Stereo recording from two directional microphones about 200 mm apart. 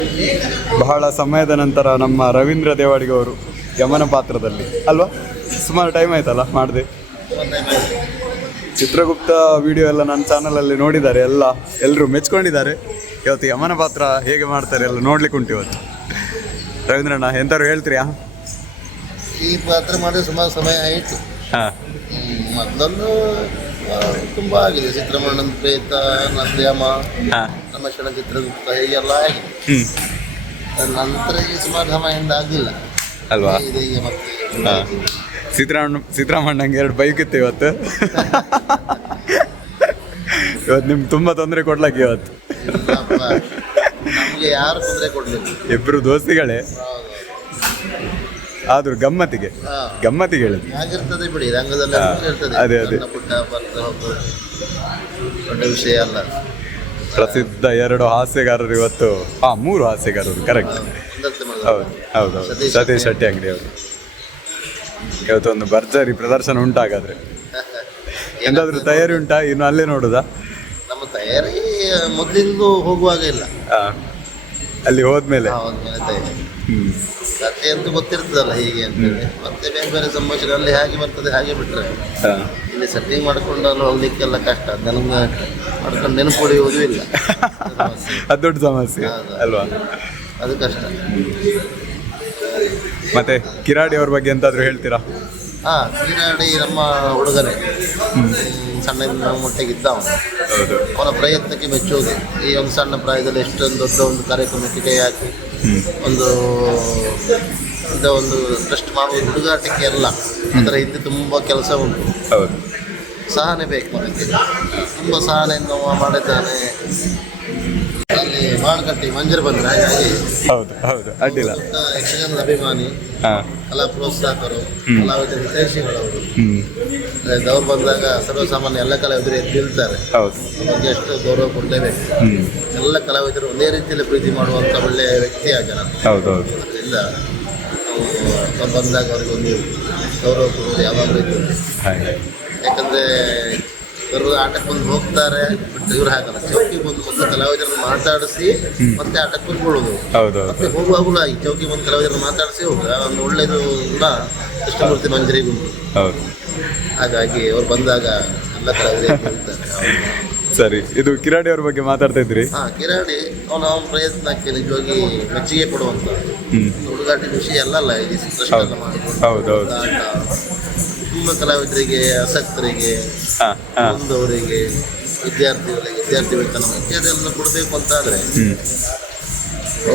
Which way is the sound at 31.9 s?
10° right (ahead or behind).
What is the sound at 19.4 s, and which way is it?
A man's voice, 15° right (ahead or behind).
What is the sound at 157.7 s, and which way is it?
Speech, 5° right (ahead or behind).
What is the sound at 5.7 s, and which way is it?
A man's voice, 5° right (ahead or behind).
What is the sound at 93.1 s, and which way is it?
A man's voice, centre (ahead or behind).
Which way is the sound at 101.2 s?
5° right (ahead or behind).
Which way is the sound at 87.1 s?
5° right (ahead or behind).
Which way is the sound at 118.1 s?
Centre (ahead or behind).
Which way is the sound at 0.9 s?
15° right (ahead or behind).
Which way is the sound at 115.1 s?
5° right (ahead or behind).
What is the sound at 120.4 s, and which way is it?
Speech, 25° right (ahead or behind).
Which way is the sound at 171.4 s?
5° right (ahead or behind).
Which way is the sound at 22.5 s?
10° right (ahead or behind).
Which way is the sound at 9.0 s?
5° right (ahead or behind).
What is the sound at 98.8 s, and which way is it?
A man's voice, 5° right (ahead or behind).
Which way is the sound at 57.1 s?
5° right (ahead or behind).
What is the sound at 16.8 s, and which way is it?
A man's voice, 10° right (ahead or behind).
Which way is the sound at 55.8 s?
Centre (ahead or behind).